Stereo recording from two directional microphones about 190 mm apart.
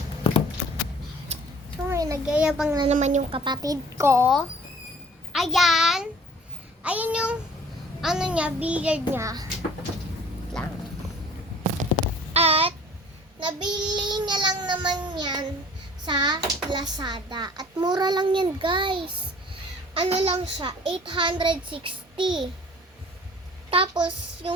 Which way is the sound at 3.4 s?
20° right (ahead or behind).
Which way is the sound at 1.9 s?
15° right (ahead or behind).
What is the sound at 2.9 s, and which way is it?
Speech, 40° right (ahead or behind).